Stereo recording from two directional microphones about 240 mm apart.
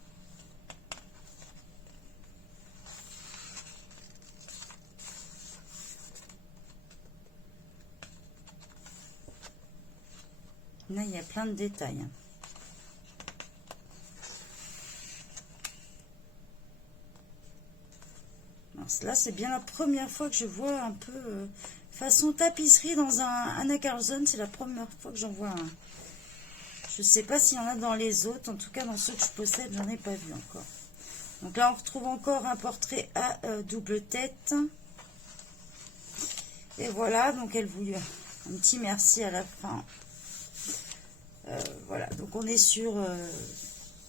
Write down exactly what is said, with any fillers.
Là, il y a plein de détails. Là, c'est bien la première fois que je vois un peu euh, façon tapisserie dans un Anna Carlson. C'est la première fois que j'en vois un. Je ne sais pas s'il y en a dans les autres. En tout cas, dans ceux que je possède, j'en ai pas vu encore. Donc là, on retrouve encore un portrait à euh, double tête. Et voilà, donc elle vous un petit merci à la fin. Euh, voilà, donc on est sur euh,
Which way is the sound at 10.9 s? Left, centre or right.
Centre.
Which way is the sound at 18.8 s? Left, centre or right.
Centre.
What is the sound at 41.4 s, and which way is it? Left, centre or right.
Speech, centre.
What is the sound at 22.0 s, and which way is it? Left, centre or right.
Speech, centre.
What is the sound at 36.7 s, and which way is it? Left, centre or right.
Speech, centre.